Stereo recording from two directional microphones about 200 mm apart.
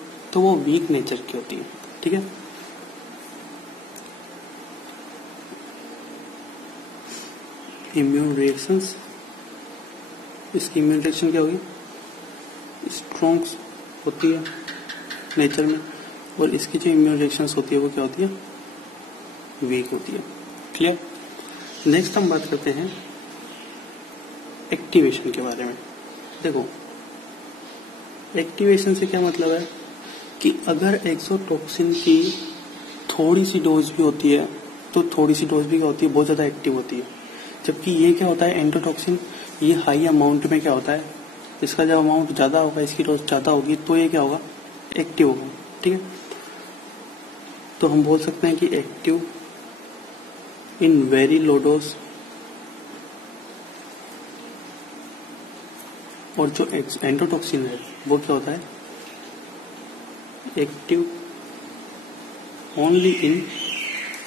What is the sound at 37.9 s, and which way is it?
A man's voice, 40° left (ahead or behind).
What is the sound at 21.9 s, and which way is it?
Speech, 45° left (ahead or behind).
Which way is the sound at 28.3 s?
40° left (ahead or behind).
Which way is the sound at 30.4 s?
45° left (ahead or behind).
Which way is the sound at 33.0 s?
25° left (ahead or behind).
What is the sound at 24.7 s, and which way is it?
Speech, 30° left (ahead or behind).